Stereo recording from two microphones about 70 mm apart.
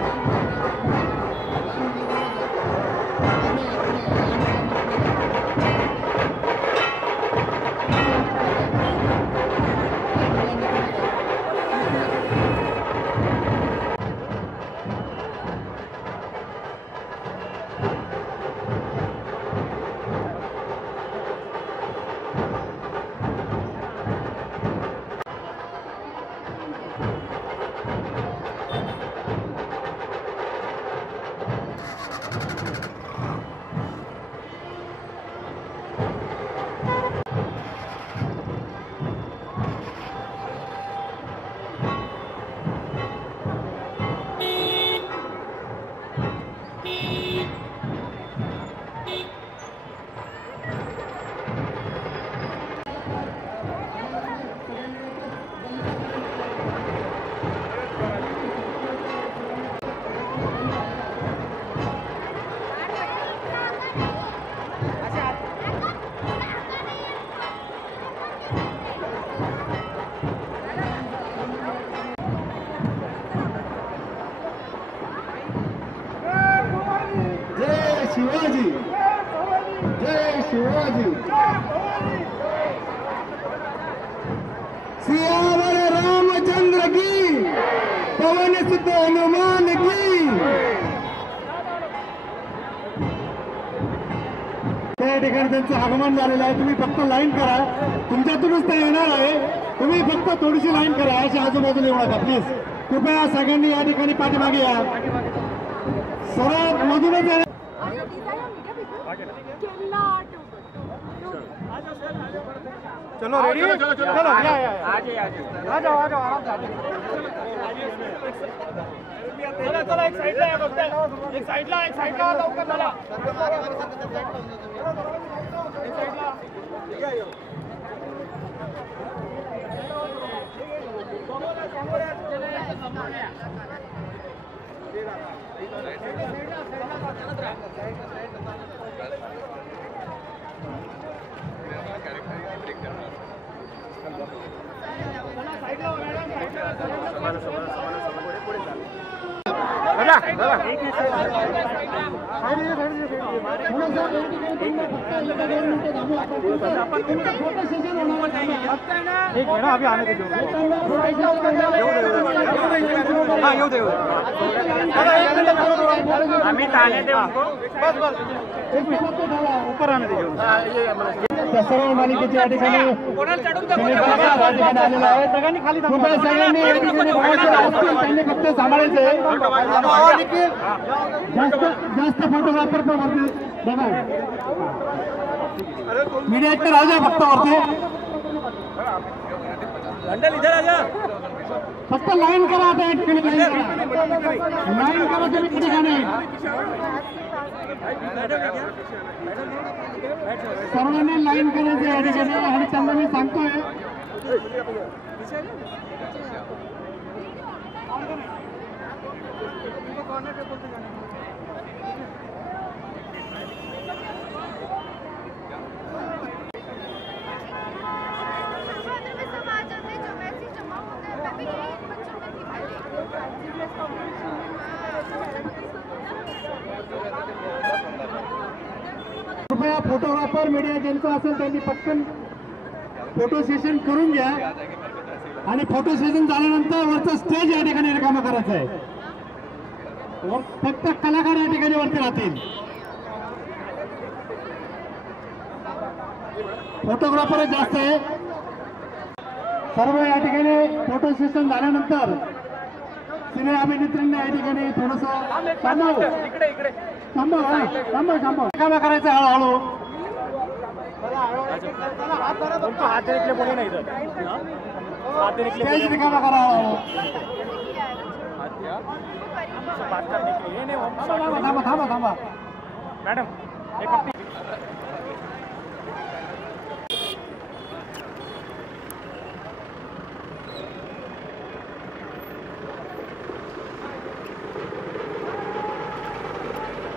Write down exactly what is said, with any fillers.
शिवाजी जय शिवाजी सियावर रामचंद्र की पवन सुत हनुमान की त्या ठिकाणी त्यांचं आगमन झालेलं आहे। तुम्ही फक्त लाईन करा, तुमच्यातूनच ते येणार आहे। तुम्ही फक्त थोडीशी लाईन करा, अशा आजूबाजूला येऊ नका प्लीज। कृपया सगळ्यांनी या ठिकाणी पाठीमागे या, सरळ मधूनच चलो रेडी चलो चलो चलो आ जाओ आ जाओ आ जाओ आराम से चला चला एक साइडला आहे बघताय, एक साइडला एक साइडला लवकर चला एक साइडला या यो समोर समोर समोर एक है ना, अभी आने के हाँ येऊ दे आम्ही आने दे उनको बस बस ऊपर आने दे सर्व मालिकेच्या ठिकाणी आलेला आहे। सगळ्यांनी खाली सगळ्यांनी त्यांनी फक्त सांभाळायचे, जास्त जास्त फोटोग्राफर पण वरती बघा, मीडिया एक राहू द्या फक्त वरती, इधर आ जा फक्त लाईन करा आता एक ठिकाणी लाईन करा तुम्ही ठिकाणी सर्वांनी लाईन करायचं या ठिकाणी आणि त्यांना मी सांगतोय कृपया फोटोग्राफर मीडिया ज्यांचं असेल त्यांनी पटकन फोटो सेशन करून घ्या आणि फोटो सेशन झाल्यानंतर वरचं स्टेज या ठिकाणी रिकामं करायचं आहे। फक्त कलाकार या ठिकाणी वरती राहतील, फोटोग्राफरच जास्त आहे। सर्व या ठिकाणी फोटो सेशन झाल्यानंतर सिने अभिनेत्रींना या ठिकाणी थोडंसं थांबव थांबव थांबव थांबव रिकामं करायचं हळूहळू। हात निघले कोणी नाही स्टेज रिकामा करा थांबा थांबा थांबा मॅडम एक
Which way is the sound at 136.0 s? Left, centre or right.
Right.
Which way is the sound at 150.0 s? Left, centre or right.
Right.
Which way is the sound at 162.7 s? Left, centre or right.
Left.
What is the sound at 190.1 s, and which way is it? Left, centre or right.
A man's voice, right.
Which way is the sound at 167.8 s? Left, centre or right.
Centre.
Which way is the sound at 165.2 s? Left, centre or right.
Centre.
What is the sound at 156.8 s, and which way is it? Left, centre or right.
A man's voice, right.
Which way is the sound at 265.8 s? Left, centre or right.
Left.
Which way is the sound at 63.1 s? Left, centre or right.
Left.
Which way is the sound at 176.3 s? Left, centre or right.
Centre.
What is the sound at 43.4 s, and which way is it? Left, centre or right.
Vehicle, left.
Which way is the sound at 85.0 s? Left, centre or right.
Left.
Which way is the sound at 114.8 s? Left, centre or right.
Right.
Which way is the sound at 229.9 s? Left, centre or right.
Right.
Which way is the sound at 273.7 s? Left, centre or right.
Right.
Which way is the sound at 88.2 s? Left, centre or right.
Left.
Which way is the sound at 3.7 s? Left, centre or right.
Left.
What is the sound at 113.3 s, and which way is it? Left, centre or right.
Speech, right.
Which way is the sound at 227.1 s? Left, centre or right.
Right.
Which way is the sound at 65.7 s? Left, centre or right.
Left.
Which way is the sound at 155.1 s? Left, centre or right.
Right.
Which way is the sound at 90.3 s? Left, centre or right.
Left.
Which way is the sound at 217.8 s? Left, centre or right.
Left.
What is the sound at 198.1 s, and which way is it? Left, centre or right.
A man's voice, right.